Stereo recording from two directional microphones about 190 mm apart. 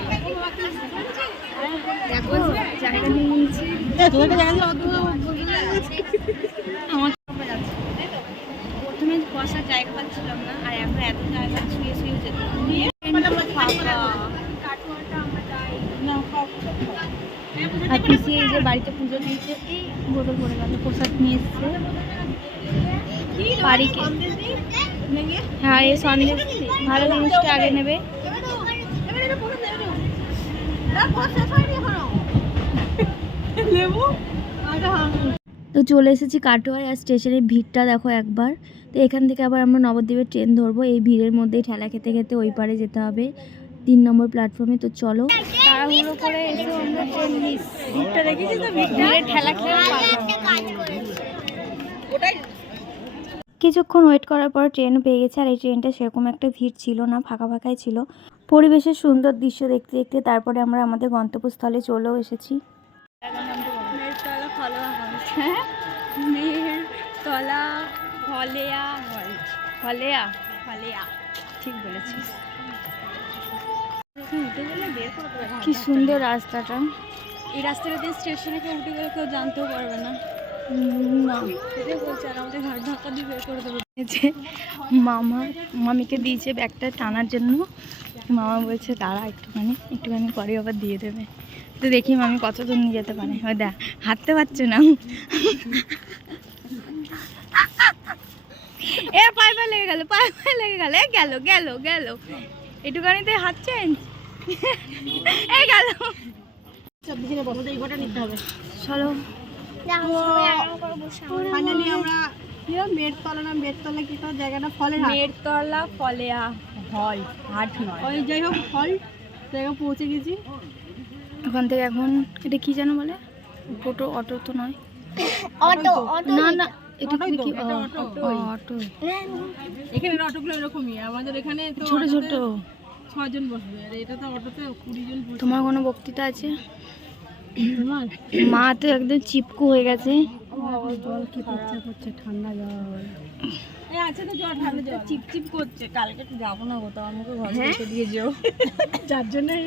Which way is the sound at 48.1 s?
30° left (ahead or behind).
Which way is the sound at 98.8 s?
5° right (ahead or behind).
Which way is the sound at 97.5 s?
5° right (ahead or behind).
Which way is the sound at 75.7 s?
5° left (ahead or behind).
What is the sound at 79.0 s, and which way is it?
Speech, 50° right (ahead or behind).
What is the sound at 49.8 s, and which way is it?
A child's voice, 40° right (ahead or behind).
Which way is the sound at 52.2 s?
55° right (ahead or behind).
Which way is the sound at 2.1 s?
20° left (ahead or behind).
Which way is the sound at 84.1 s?
Centre (ahead or behind).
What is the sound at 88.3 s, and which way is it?
Speech, 10° right (ahead or behind).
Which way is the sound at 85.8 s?
Centre (ahead or behind).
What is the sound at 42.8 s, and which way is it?
Speech, 20° left (ahead or behind).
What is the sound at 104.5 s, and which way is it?
Speech, 10° left (ahead or behind).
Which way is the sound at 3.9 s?
45° left (ahead or behind).